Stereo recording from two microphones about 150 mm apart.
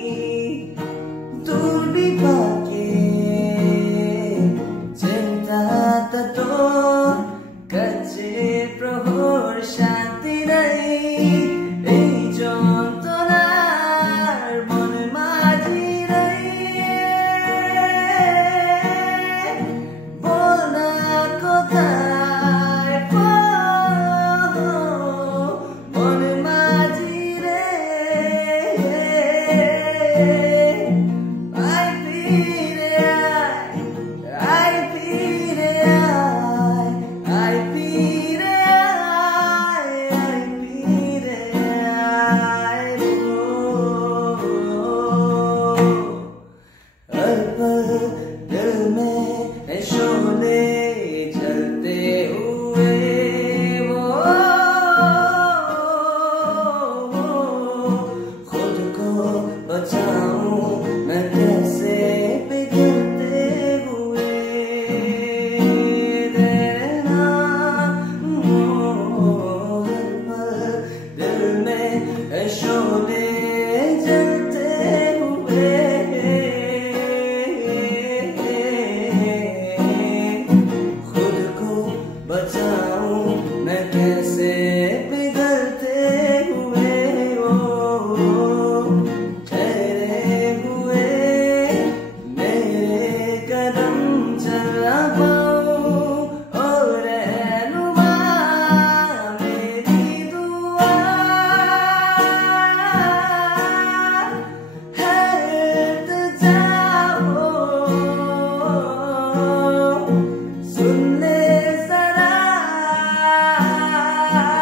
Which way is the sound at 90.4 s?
25° left (ahead or behind).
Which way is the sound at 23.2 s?
25° left (ahead or behind).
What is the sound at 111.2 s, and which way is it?
Music, 25° left (ahead or behind).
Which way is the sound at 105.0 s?
25° left (ahead or behind).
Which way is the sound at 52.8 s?
25° left (ahead or behind).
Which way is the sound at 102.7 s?
30° left (ahead or behind).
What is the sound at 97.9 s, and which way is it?
Music, 25° left (ahead or behind).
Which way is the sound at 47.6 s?
25° left (ahead or behind).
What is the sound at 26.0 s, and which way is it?
Music, 25° left (ahead or behind).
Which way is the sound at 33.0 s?
25° left (ahead or behind).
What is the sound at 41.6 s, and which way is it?
Music, 25° left (ahead or behind).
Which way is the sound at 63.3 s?
25° left (ahead or behind).